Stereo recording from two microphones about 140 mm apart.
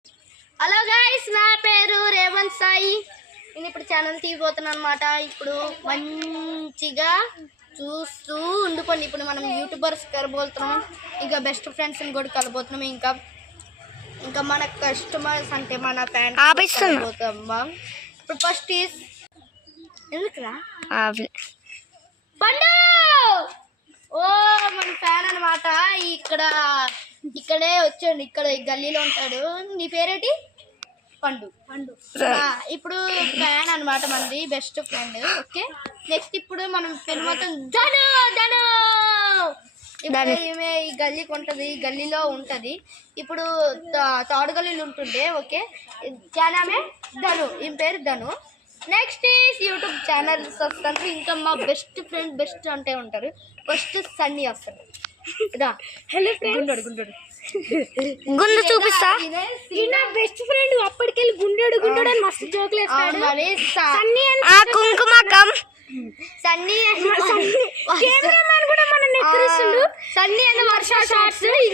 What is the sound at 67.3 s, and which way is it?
Speech, 15° left (ahead or behind).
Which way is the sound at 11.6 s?
5° left (ahead or behind).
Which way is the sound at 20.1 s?
10° left (ahead or behind).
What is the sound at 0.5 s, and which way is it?
Child singing, 15° left (ahead or behind).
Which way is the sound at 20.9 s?
5° right (ahead or behind).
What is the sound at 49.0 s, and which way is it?
Speech, 20° left (ahead or behind).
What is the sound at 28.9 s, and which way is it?
Speech, 15° right (ahead or behind).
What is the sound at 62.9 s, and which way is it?
Speech, 20° left (ahead or behind).